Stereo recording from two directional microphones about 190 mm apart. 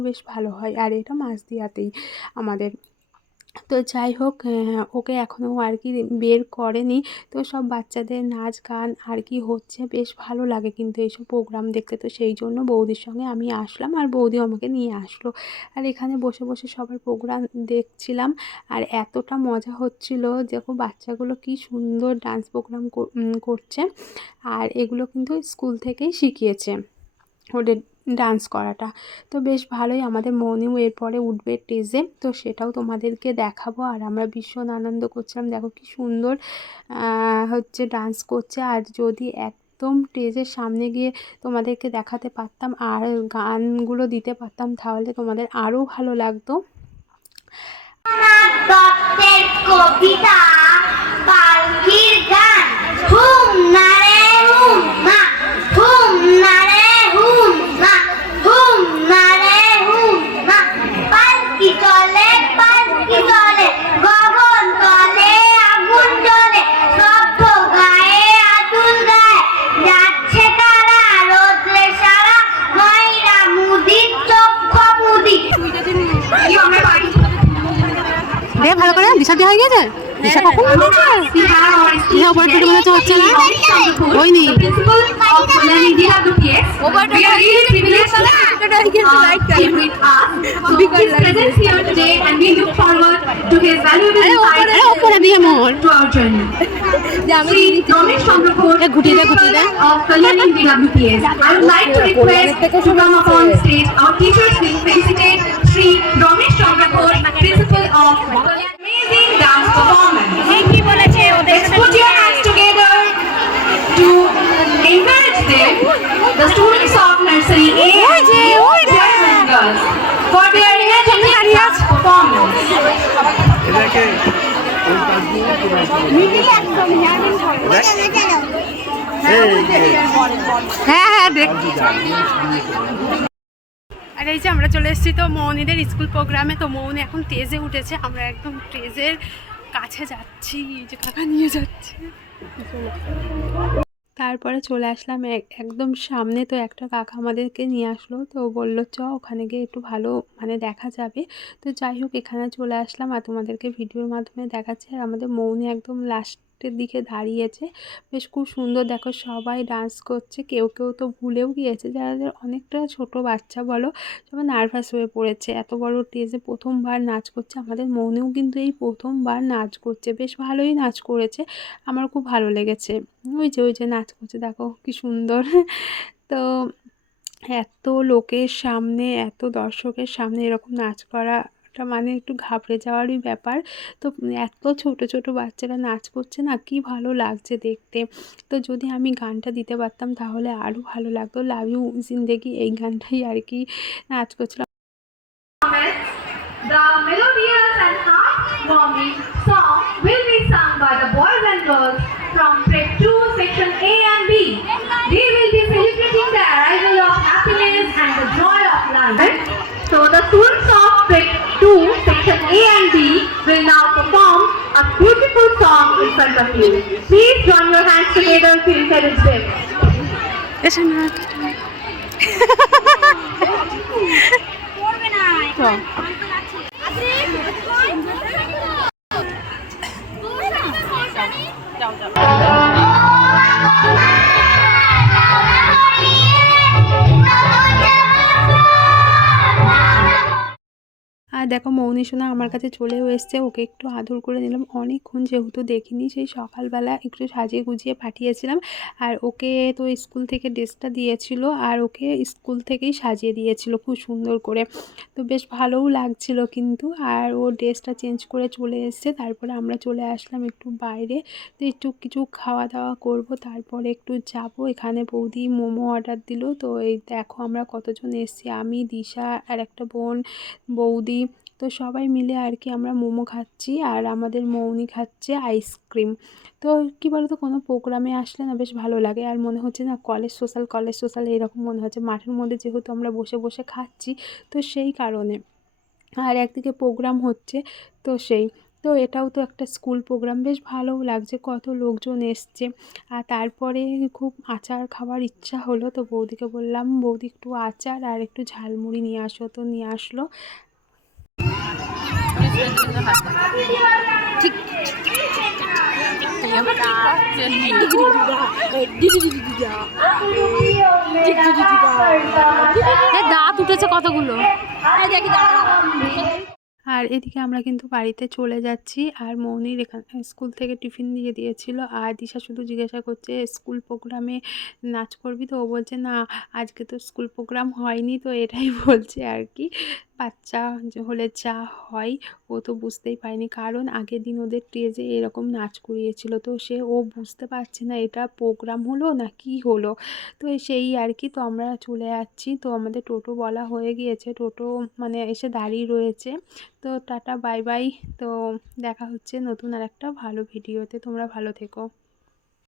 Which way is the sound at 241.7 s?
25° left (ahead or behind).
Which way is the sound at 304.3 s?
20° right (ahead or behind).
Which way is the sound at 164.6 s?
30° left (ahead or behind).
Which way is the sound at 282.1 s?
25° left (ahead or behind).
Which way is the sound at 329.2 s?
35° left (ahead or behind).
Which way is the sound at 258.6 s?
30° left (ahead or behind).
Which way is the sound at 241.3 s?
40° left (ahead or behind).